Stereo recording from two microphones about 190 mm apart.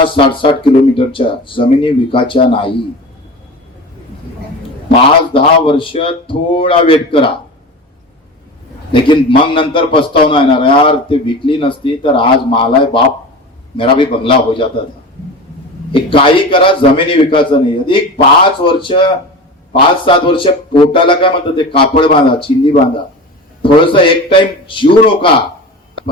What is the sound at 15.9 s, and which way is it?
A man's voice, 25° left (ahead or behind).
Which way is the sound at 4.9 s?
25° left (ahead or behind).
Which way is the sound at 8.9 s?
25° left (ahead or behind).